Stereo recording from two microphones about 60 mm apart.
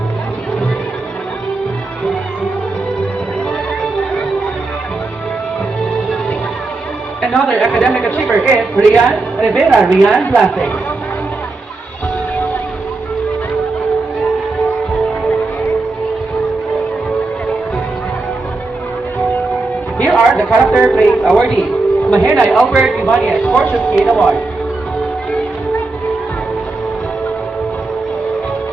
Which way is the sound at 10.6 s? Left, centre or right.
Left.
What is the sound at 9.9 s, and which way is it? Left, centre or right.
A woman's voice, centre.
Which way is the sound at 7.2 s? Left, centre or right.
Centre.